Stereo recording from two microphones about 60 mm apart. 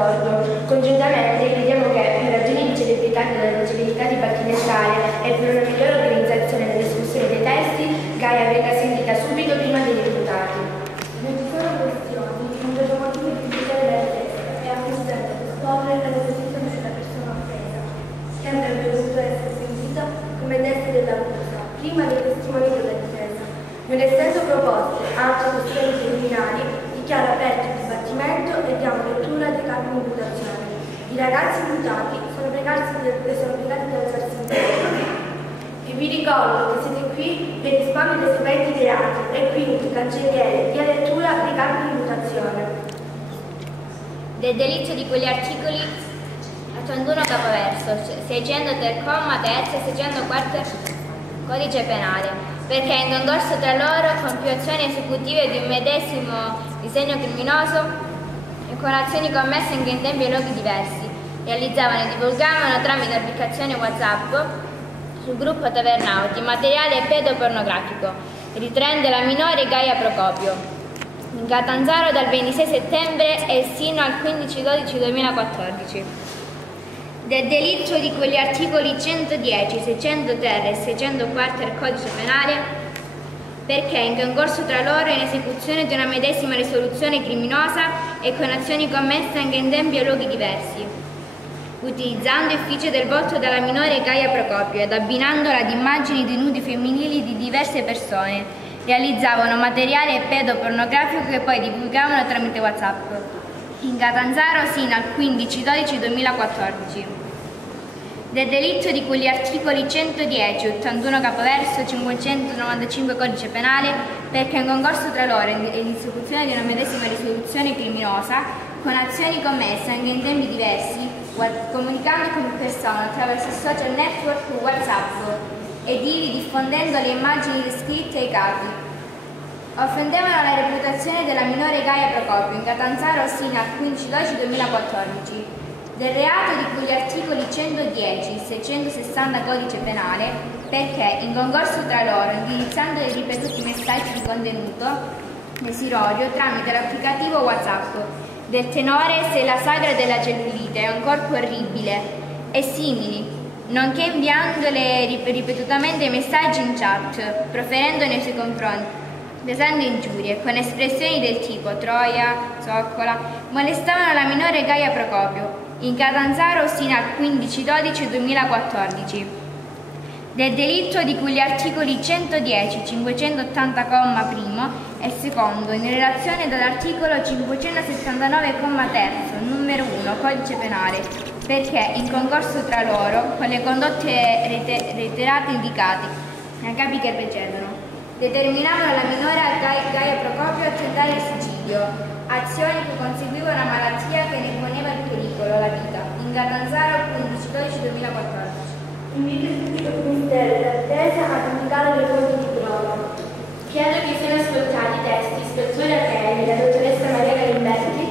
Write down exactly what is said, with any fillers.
Congiuntamente crediamo che per ragioni di celebrità della possibilità dibattimentale e per una migliore organizzazione della discussione dei testi, Gaia venga sentita subito prima dei deputati. Non ci sono questioni, non vedo motivo di giudicare la richiesta e a Presidente rispondere alla posizione della persona offesa, che avrebbe dovuto essere sentita come testi dell'accusa, prima dei testimoni della difesa. Non essendo proposte altre questioni preliminari, dichiara aperto il dibattimento e diamo lettura dei capi di imputazione. I ragazzi imputati sono pregati di alzarsi in piedi. E vi ricordo che siete qui per rispondere ai seguenti reati e quindi, cancelliere, dia lettura dei capi di imputazione. Del delitto di quegli articoli trentuno capoverso, seicentotre comma terzo e seicentoquattro codice penale, perché in concorso tra loro con più azioni esecutive di un medesimo disegno criminoso e con azioni commesse anche in tempi e luoghi diversi, realizzavano e divulgavano tramite applicazione WhatsApp sul gruppo Tavernauti materiale pedopornografico ritraente la minore Gaia Procopio in Catanzaro dal ventisei settembre e sino al quindici dodici duemilaquattordici. Del delitto di quegli articoli centodieci, seicentotre e seicentoquattro del codice penale, perché in concorso tra loro in esecuzione di una medesima risoluzione criminosa e con azioni commesse anche in tempi e luoghi diversi, utilizzando effigie del volto della minore Gaia Procopio ed abbinandola ad immagini di nudi femminili di diverse persone, realizzavano materiale pedopornografico che poi divulgavano tramite WhatsApp in Catanzaro sino al quindici dodici duemilaquattordici. Del delitto di quegli articoli centodieci, ottantuno capoverso, cinquecentonovantacinque codice penale, perché in concorso tra loro e in esecuzione di una medesima risoluzione criminosa, con azioni commesse anche in tempi diversi, comunicando con persone attraverso il social network WhatsApp ed ivi diffondendo le immagini descritte ai capi, offendevano la reputazione della minore Gaia Procopio in Catanzaro sino al quindici dodici duemilaquattordici. Del reato di cui gli articoli centodieci e seicentosessanta codice penale, perché in concorso tra loro, indirizzando i ripetuti messaggi di contenuto desiderio tramite l'applicativo WhatsApp, del tenore se la sagra della cellulite è un corpo orribile e simili, nonché inviandole ripetutamente messaggi in chat, proferendo nei suoi confronti pesando ingiurie, con espressioni del tipo troia, zoccola, molestavano la minore Gaia Procopio in Catanzaro sino al quindici dodici duemilaquattordici. Del delitto di cui gli articoli centodieci, cinquecentottanta comma primo e secondo in relazione dall'articolo cinquecentosettantanove comma terzo numero uno codice penale, perché in concorso tra loro con le condotte reiterate indicate nei capi che precedono determinavano la minore Gaia Procopio a tentare il suicidio, azioni che conseguivano una malattia che ne poneva in pericolo la vita, in Catanzaro quindici dodici duemilaquattordici. Invito il pubblico ministero della difesa a indicare le fonti di prova. Chiedo che siano ascoltati i testi Ispettore Acheli, la dottoressa Maria Galimberti,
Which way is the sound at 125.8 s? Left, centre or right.
Left.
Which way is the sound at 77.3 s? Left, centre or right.
Centre.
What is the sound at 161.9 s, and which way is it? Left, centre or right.
A woman's voice, centre.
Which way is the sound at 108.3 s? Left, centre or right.
Centre.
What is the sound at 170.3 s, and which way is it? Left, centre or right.
A woman's voice, centre.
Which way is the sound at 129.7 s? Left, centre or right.
Left.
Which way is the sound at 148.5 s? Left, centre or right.
Left.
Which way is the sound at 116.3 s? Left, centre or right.
Left.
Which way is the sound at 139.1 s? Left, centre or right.
Left.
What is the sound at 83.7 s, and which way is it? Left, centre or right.
A woman's voice, centre.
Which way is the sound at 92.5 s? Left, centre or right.
Centre.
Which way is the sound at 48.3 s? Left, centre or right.
Centre.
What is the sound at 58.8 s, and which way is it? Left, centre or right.
A woman's voice, centre.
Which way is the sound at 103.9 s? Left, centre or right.
Centre.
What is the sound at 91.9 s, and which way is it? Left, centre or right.
A woman's voice, centre.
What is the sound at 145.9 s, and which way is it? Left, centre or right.
A woman's voice, left.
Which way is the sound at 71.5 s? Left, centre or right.
Centre.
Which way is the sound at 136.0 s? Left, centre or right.
Left.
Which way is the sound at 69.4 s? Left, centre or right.
Centre.